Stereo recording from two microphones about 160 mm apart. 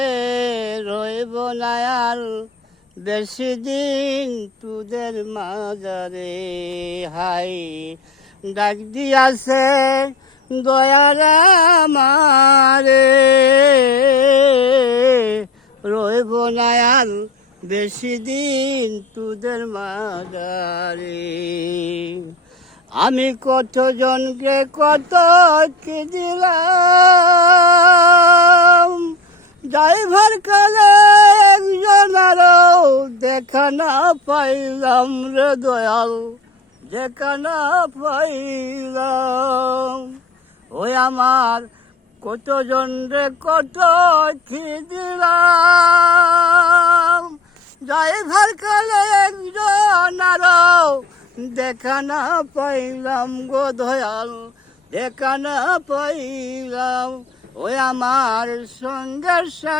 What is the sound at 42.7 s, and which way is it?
Mantra, 10° right (ahead or behind).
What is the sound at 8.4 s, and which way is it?
Female singing, centre (ahead or behind).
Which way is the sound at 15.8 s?
10° right (ahead or behind).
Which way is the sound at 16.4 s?
35° right (ahead or behind).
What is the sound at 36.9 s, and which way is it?
Speech, 35° right (ahead or behind).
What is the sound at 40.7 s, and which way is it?
Mantra, 10° right (ahead or behind).